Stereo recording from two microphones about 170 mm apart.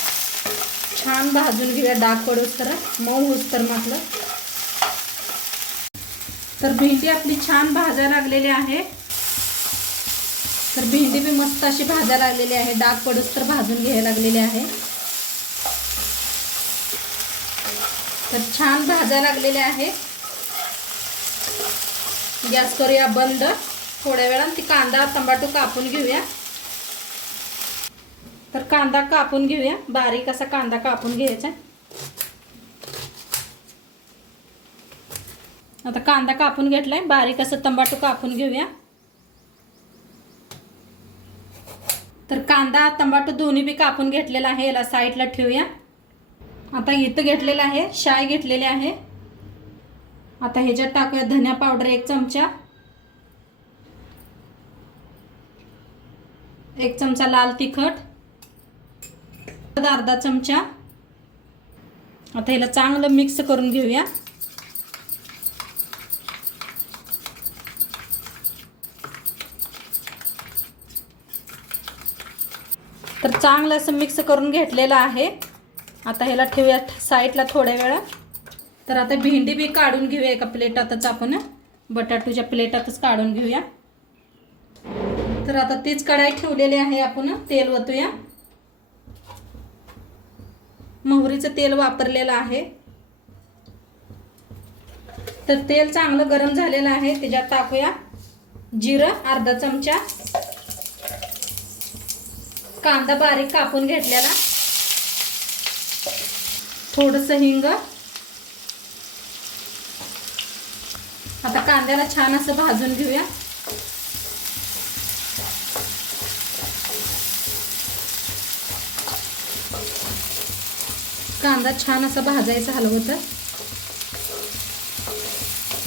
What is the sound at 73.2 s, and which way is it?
A woman's voice, 25° left (ahead or behind).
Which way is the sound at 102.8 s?
50° left (ahead or behind).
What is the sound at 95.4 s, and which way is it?
A woman's voice, 65° left (ahead or behind).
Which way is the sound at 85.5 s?
65° left (ahead or behind).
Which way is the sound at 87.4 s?
65° left (ahead or behind).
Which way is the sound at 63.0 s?
35° right (ahead or behind).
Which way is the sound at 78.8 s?
65° right (ahead or behind).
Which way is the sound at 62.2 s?
45° right (ahead or behind).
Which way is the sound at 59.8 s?
45° right (ahead or behind).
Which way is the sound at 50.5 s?
55° right (ahead or behind).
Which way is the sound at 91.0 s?
65° left (ahead or behind).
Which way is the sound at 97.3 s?
50° left (ahead or behind).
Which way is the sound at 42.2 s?
55° right (ahead or behind).